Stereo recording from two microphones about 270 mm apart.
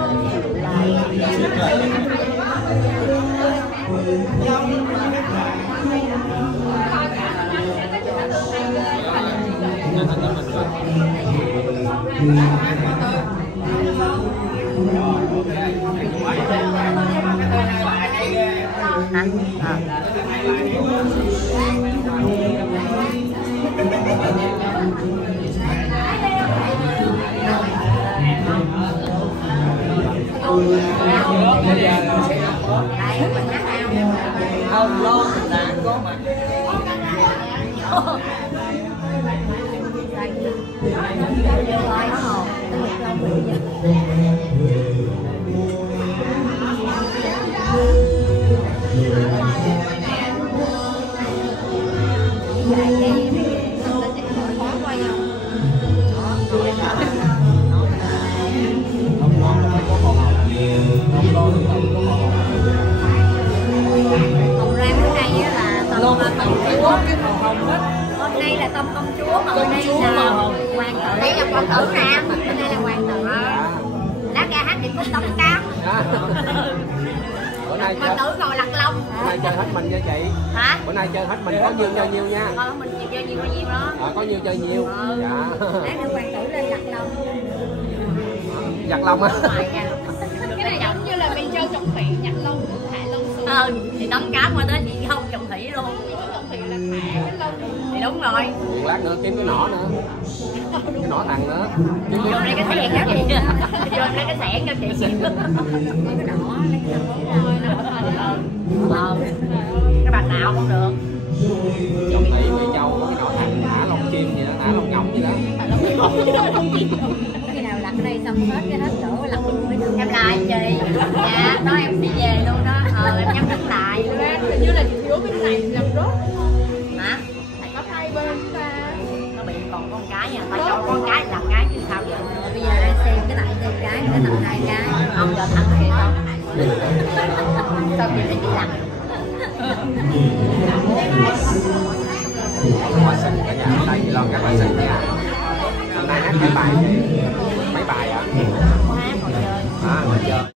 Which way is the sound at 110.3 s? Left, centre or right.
Centre.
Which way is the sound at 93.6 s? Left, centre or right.
Centre.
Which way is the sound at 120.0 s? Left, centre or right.
Centre.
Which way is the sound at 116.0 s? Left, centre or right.
Left.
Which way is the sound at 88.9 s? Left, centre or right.
Centre.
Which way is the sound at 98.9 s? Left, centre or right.
Centre.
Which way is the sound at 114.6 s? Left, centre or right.
Right.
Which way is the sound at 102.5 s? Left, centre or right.
Centre.